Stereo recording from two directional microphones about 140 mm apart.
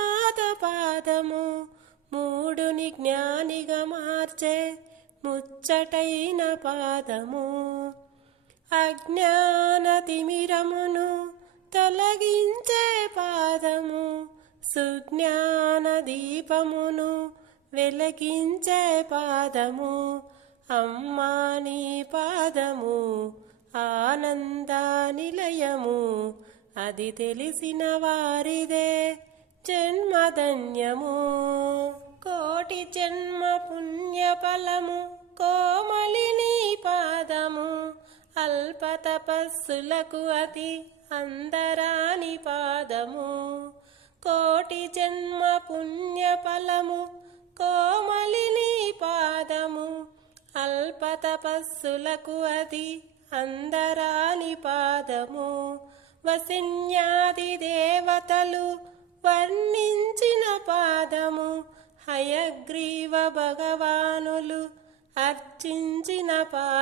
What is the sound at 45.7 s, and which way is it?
Music, 35° right (ahead or behind).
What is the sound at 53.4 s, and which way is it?
Music, 40° right (ahead or behind).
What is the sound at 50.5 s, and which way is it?
Music, 55° right (ahead or behind).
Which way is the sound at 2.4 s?
65° right (ahead or behind).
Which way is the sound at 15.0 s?
65° right (ahead or behind).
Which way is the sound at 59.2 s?
55° right (ahead or behind).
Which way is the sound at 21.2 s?
70° right (ahead or behind).